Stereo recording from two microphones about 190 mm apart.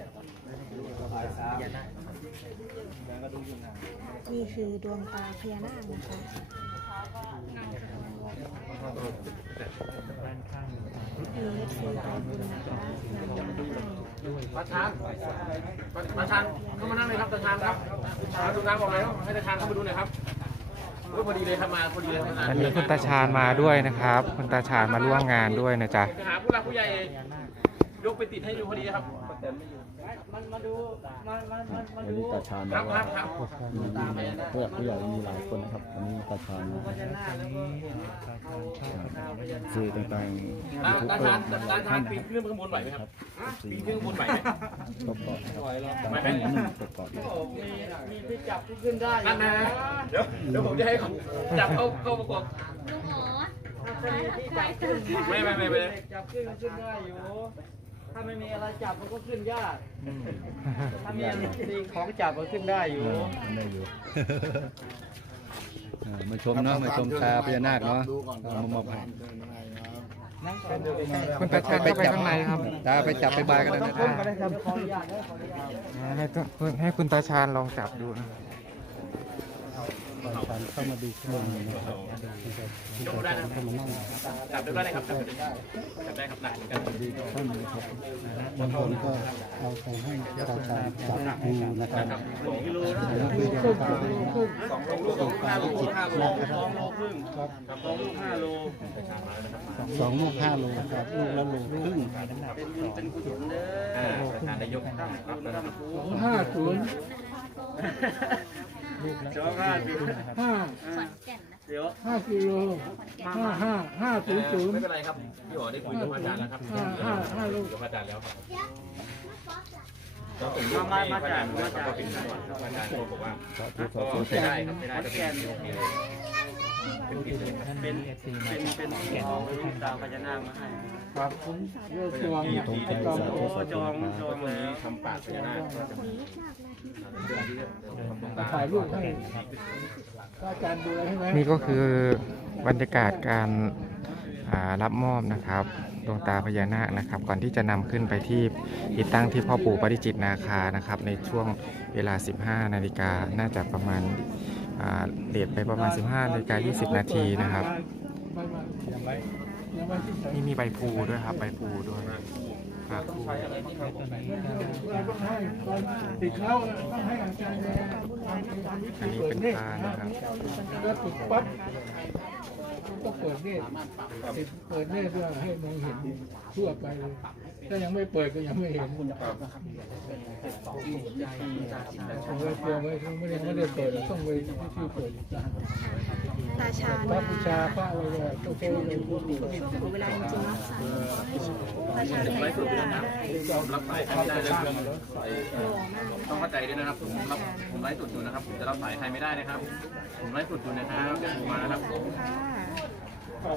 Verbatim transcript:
นี่คือดวงตาพญานาคนะคะมีเอฟซีใจบุญนะคะนำมาให้ประธานประธานเข้ามานั่งเลยครับประธานครับดูน้ำออกแล้วให้ประธานเข้ามาดูหน่อยครับก็พอดีเลยทำมาพอดีเลยอันนี้คุณตาชาญมาด้วยนะครับคุณตาชาญมาร่วมงานด้วยนะจ๊ะหาผู้หลักผู้ใหญ่ยกไปติดให้ดูพอดีครับมันมาดูมันมันมันมาดูตาชาญครับครับครับผู้หลักผู้ใหญ่มีหลายคนนะครับอันนี้ตาชาญสื่อต่างๆตาชาญตาชาญปีนขึ้นข้างบนไหวไหมครับปีนขึ้นข้างบนไหวไหมตบต่อไหวไหมตบต่อมีมีที่จับที่ขึ้นได้นั่นนะเดี๋ยวเดี๋ยวผมจะให้เขาจับเข้าเข้าประกบลุงหมอไม่ไม่ไม่ไม่จับขึ้นขึ้นได้อยู่ถ้าไม่มีอะไรจับมันก็ขึ้นยากถ้ามีสิ่งของจับมันขึ้นได้อยู่ได้อยู่มาชมเนาะมาชมตาพญานาคเนาะมามอบให้คุณตาชาญไปข้างในครับตาไปจับไปบายกันนะให้ให้คุณตาชาญลองจับดูนะเข้ามาดูข้างในนะครับยกได้นะครับจับได้ครับจับได้จับได้ครับหนักกันดีท่านนะครับบางคนก็เอาไปให้ตาชาญจับดูนะครับสองกิโลสองโลสองห้าโลห้าโลสองโลครึ่งครับสองลูกห้าโลสองลูกห้าโลครับลูกละโลครึ่งเป็นกุศลเด้อการนายกห้าศูนย์สองห้าห้าเดี๋ยวห้ากิโลห้าห้าห้าศูนย์ศูนย์ไม่เป็นไรครับพี่อ๋อได้คุยกับอาจารย์แล้วครับห้าห้าลูกกับอาจารย์แล้วครับเราถึงที่อาจารย์ว่าจะเป็นอาจารย์อาจารย์บอกว่าก็ใช้ได้ครับใช้ได้ก็เป็นเป็นเป็นเป็นเป็นของลูกตาพญานาคมาให้ครับผมเรื่องจองจองจองจองเลยทำปากพญานาคถ่ายรูปให้อาจารย์ดูใช่ไหมนี่ก็คือบรรยากาศการรับมอบนะครับดวงตาพญานาคนะครับก่อนที่จะนำขึ้นไปที่ติดตั้งที่พ่อปู่ปริจิตนาคานะครับในช่วงเวลาสิบห้านาฬิกาน่าจะประมาณเดทไปประมาณสิบห้านาฬิกายี่สิบนาทีนะครับนี่มีใบพลูด้วยครับใบพลูด้วยครับอันนี้เป็นพานนะครับแล้วติดปั๊บก็เปิดเนตรติดเปิดเนตรเพื่อให้มองเห็นทั่วไปเลยถ้ายังไม่เปิดก็ยังไม่เห็นคุณภาพนะครับผมเลยกลัวไม่ไม่ได้ไม่ได้เปิดต้องไปที่เปิดตาชาญพระบูชาพระอะไรเนี่ยต้องใช้เลยช่วงเวลาจริงๆนะตาชาญใส่เสื้อรับสายไม่ได้เลยต้องเข้าใจด้วยนะครับผมรับผมไลฟ์สดอยู่นะครับผมจะรับสายใครไม่ได้นะครับผมไลฟ์สดอยู่นะครับเดี๋ยวผมมานะครับ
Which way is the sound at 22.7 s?
Centre (ahead or behind).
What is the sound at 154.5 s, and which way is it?
Music, centre (ahead or behind).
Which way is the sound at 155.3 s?
10° left (ahead or behind).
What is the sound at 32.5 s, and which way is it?
A man's voice, 10° left (ahead or behind).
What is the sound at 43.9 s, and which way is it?
Speech, 20° left (ahead or behind).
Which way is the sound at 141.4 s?
Centre (ahead or behind).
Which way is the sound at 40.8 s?
25° left (ahead or behind).